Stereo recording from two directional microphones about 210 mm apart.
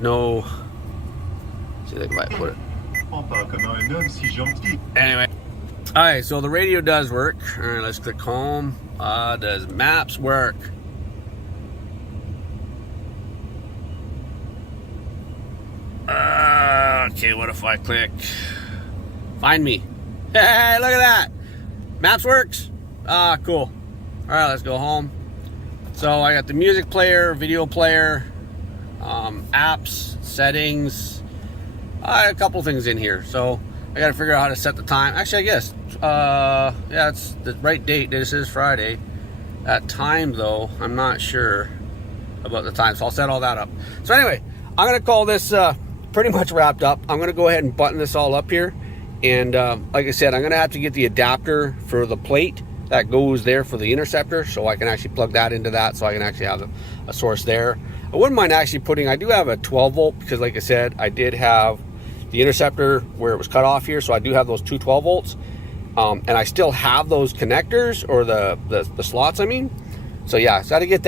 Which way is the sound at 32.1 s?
20° left (ahead or behind).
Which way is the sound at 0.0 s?
25° left (ahead or behind).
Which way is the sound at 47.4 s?
10° left (ahead or behind).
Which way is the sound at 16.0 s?
20° left (ahead or behind).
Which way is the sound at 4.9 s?
20° left (ahead or behind).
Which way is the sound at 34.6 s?
20° left (ahead or behind).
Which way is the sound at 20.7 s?
20° left (ahead or behind).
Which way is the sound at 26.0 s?
25° left (ahead or behind).